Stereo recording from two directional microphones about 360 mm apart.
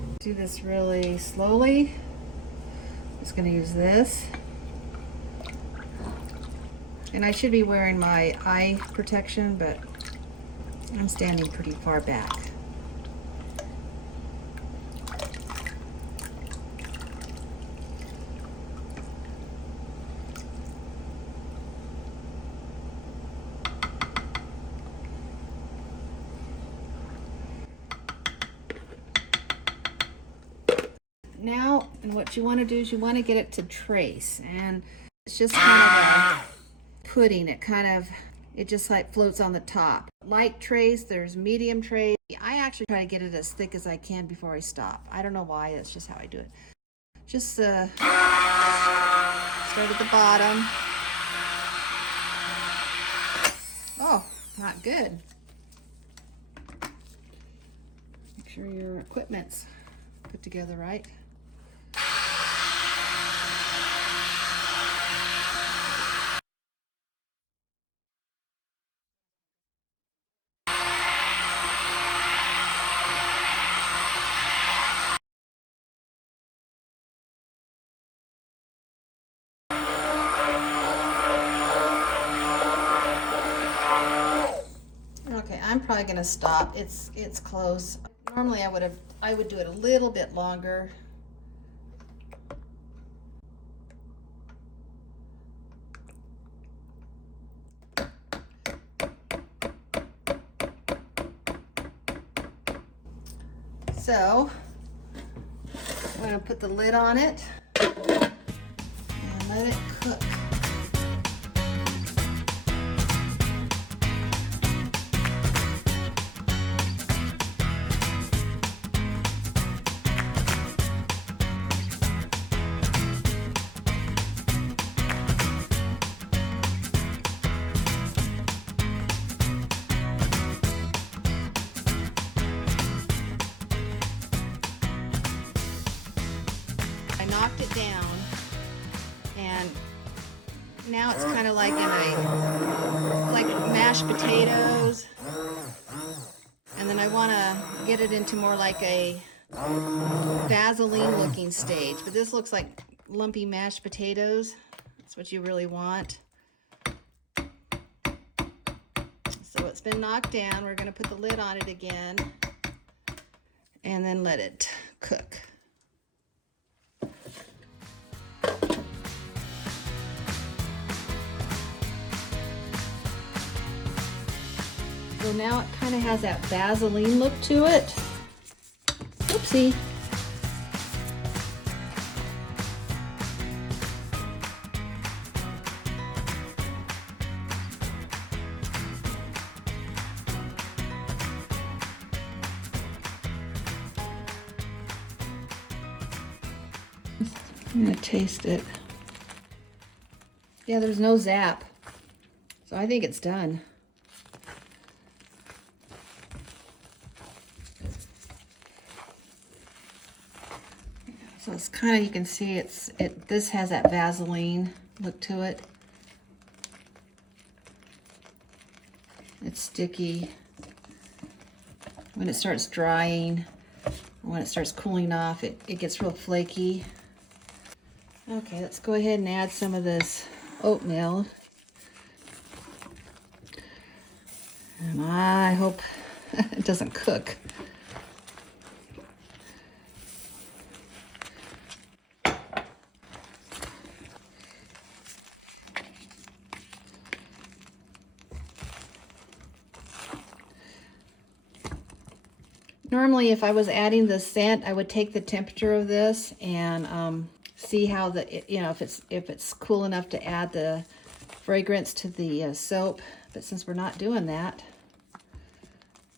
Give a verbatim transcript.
Do this really slowly. I'm just going to use this. And I should be wearing my eye protection, but I'm standing pretty far back. Now, and what you want to do is you want to get it to trace, and it's just kind of a pudding. It kind of, it just like floats on the top. Light trace, there's medium trace. I actually try to get it as thick as I can before I stop. I don't know why, that's just how I do it. Just uh, start at the bottom. Oh, not good. Make sure your equipment's put together right. I'm probably gonna stop. It's it's close. Normally I would have I would do it a little bit longer. So I'm gonna put the lid on it and let it cook. Knocked it down, and now it's kind of like in a like mashed potatoes, and then I want to get it into more like a Vaseline looking stage, but this looks like lumpy mashed potatoes. That's what you really want. So it's been knocked down. We're going to put the lid on it again and then let it cook. So now it kind of has that Vaseline look to it. Oopsie. I'm gonna taste it. Yeah, there's no zap. So I think it's done. So it's kind of, you can see it's, it. This has that Vaseline look to it. It's sticky. When it starts drying, when it starts cooling off, it, it gets real flaky. Okay, let's go ahead and add some of this oatmeal. And I hope it doesn't cook. Normally, if I was adding the scent, I would take the temperature of this and um, see how the, you know, if it's if it's cool enough to add the fragrance to the uh, soap. But since we're not doing that,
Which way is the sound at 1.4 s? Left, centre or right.
Right.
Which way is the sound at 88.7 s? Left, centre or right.
Centre.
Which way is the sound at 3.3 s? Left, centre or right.
Right.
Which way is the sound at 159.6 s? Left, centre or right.
Centre.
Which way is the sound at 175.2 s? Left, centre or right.
Centre.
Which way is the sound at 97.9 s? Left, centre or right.
Centre.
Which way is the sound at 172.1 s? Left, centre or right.
Centre.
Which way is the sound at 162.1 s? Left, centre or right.
Centre.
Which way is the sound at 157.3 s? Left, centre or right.
Centre.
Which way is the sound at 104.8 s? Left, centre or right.
Centre.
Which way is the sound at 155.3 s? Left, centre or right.
Right.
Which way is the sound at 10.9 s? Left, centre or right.
Right.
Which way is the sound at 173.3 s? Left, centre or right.
Centre.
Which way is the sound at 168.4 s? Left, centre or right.
Centre.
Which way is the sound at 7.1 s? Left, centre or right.
Right.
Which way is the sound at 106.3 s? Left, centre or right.
Left.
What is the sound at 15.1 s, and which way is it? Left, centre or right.
Drip, centre.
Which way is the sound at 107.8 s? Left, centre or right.
Centre.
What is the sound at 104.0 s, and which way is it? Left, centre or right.
Speech, left.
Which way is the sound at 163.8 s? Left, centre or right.
Centre.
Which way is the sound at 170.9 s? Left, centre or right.
Centre.